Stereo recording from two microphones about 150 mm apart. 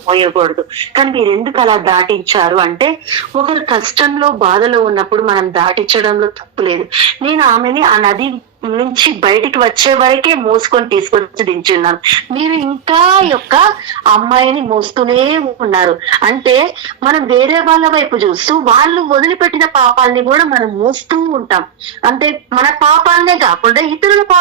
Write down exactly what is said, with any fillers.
పోయకూడదు. కానీ మీరు ఎందుకు అలా దాటించారు అంటే, ఒకరు కష్టంలో బాధలో ఉన్నప్పుడు మనం దాటించడంలో తప్పు లేదు. నేను ఆమెని ఆ నది నుంచి బయటికి వచ్చే వరకే మోసుకొని తీసుకొచ్చి దించున్నాను. మీరు ఇంకా యొక్క అమ్మాయిని మోస్తూనే ఉన్నారు. అంటే మనం వేరే వాళ్ళ వైపు చూస్తూ వాళ్ళు వదిలిపెట్టిన పాపాలని కూడా మనం మోస్తూ ఉంటాం. అంటే మన పాపాలనే కాకుండా ఇతరుల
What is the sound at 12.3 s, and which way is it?
Speech, 35° right (ahead or behind).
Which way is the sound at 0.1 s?
35° right (ahead or behind).